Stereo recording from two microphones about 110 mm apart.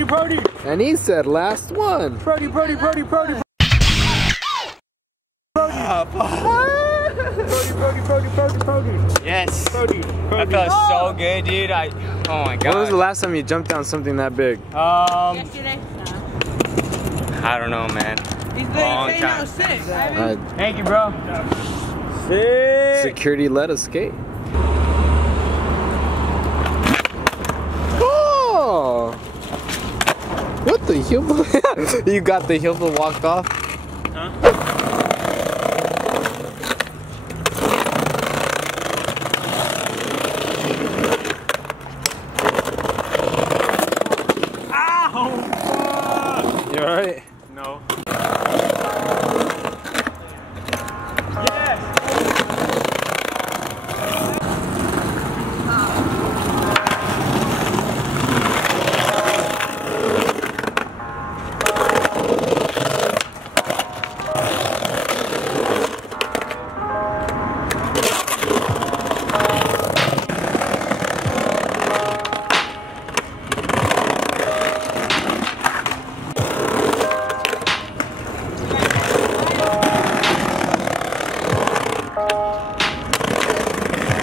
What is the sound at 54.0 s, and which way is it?
Vehicle, 20° left (ahead or behind).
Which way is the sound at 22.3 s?
40° left (ahead or behind).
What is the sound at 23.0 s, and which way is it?
Speech, 10° right (ahead or behind).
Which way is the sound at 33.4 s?
40° left (ahead or behind).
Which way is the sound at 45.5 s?
30° right (ahead or behind).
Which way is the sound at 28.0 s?
10° right (ahead or behind).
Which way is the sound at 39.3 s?
25° left (ahead or behind).